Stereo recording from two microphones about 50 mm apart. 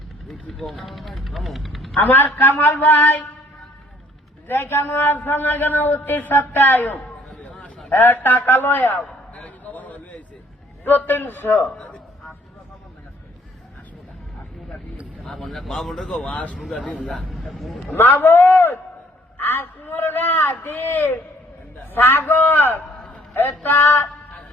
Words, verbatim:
আমার কামাল ভাই যে আমার সঙ্গে কেন অতি সপ্তাহে আয়ো টাকা লয় আও দু তিনশো মাবুদ আসমুরগা ডিম সাগর এটা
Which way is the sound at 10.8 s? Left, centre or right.
Left.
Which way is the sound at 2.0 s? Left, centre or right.
Left.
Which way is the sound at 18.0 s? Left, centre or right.
Left.